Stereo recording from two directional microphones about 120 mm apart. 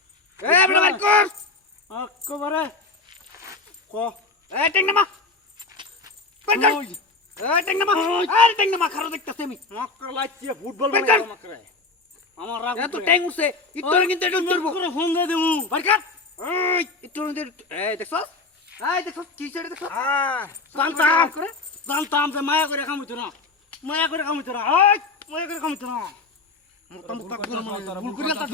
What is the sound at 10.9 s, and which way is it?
A man's voice, 15° left (ahead or behind).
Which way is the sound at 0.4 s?
15° left (ahead or behind).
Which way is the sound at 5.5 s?
40° right (ahead or behind).